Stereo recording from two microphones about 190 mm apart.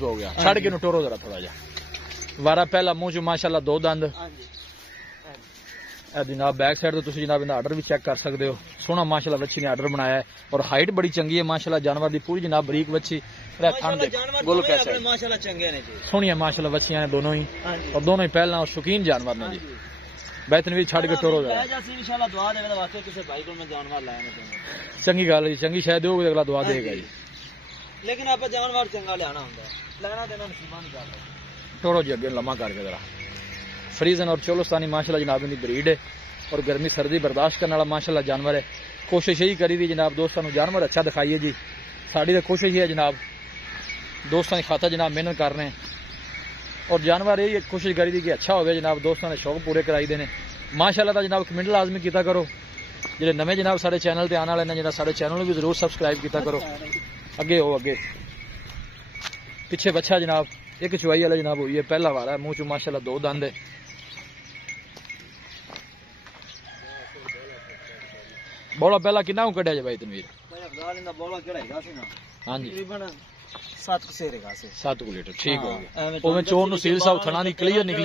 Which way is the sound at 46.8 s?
10° right (ahead or behind).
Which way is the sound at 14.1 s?
50° right (ahead or behind).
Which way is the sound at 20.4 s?
10° right (ahead or behind).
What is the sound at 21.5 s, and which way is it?
Speech, 25° left (ahead or behind).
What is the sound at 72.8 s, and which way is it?
Speech, 10° left (ahead or behind).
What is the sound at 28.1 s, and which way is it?
Speech, 40° left (ahead or behind).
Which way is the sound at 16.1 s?
10° right (ahead or behind).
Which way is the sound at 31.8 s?
5° right (ahead or behind).